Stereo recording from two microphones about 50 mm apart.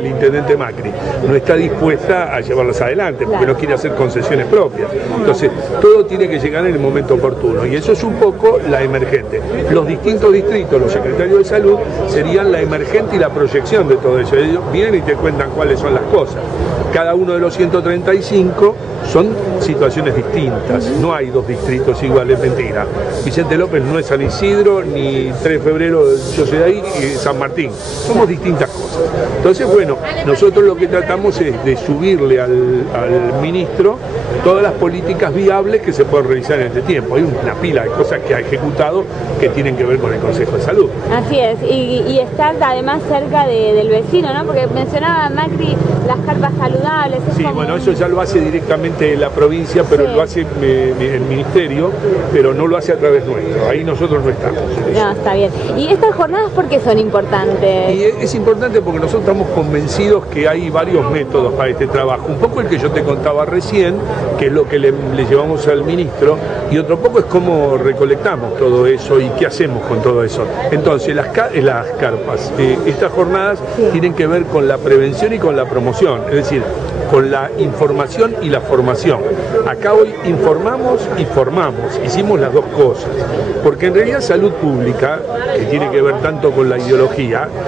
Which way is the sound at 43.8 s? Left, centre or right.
Centre.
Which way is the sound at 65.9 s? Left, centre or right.
Centre.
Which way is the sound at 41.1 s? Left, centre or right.
Left.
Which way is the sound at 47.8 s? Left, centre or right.
Centre.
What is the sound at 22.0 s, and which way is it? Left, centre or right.
Speech, centre.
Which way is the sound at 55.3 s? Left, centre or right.
Left.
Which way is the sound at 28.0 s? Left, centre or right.
Centre.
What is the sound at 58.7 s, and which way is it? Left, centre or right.
Speech, centre.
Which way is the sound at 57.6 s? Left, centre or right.
Centre.